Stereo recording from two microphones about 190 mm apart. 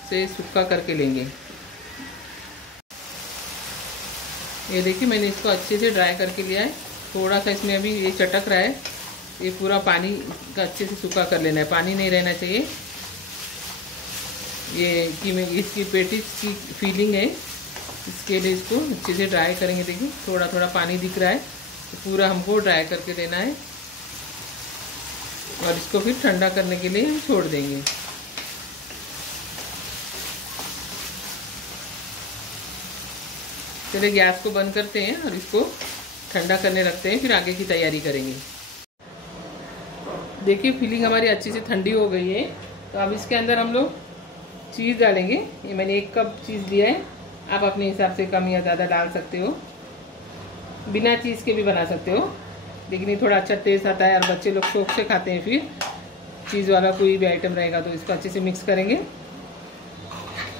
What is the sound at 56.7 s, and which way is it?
Speech, 60° left (ahead or behind).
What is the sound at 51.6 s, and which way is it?
Speech, 55° left (ahead or behind).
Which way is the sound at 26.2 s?
65° left (ahead or behind).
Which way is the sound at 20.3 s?
60° left (ahead or behind).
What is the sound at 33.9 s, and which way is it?
Speech, 65° left (ahead or behind).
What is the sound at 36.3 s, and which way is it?
Speech, 65° left (ahead or behind).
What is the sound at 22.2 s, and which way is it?
Speech, 65° left (ahead or behind).